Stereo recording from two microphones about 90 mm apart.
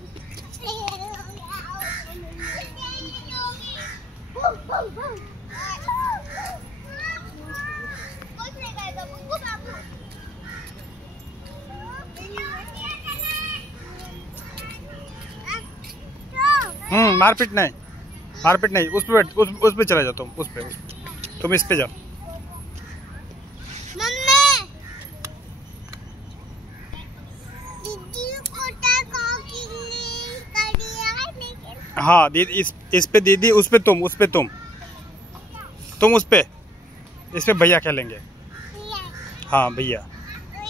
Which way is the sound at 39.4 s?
15° left (ahead or behind).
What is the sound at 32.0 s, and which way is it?
Speech, 15° left (ahead or behind).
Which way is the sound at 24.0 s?
Centre (ahead or behind).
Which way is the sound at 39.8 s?
20° left (ahead or behind).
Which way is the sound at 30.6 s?
5° left (ahead or behind).